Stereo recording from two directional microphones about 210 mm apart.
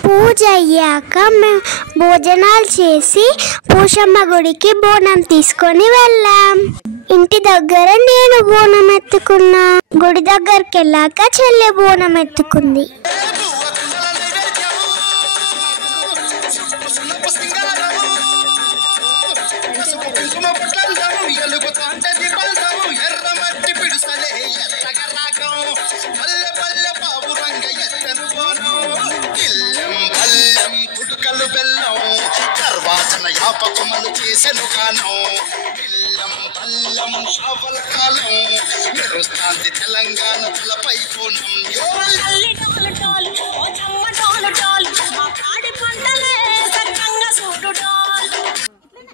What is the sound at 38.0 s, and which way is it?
Speech, 55° left (ahead or behind).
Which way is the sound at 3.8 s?
55° right (ahead or behind).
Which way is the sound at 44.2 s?
70° left (ahead or behind).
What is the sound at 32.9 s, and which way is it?
Speech, 75° left (ahead or behind).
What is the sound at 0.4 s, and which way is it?
Speech, 55° right (ahead or behind).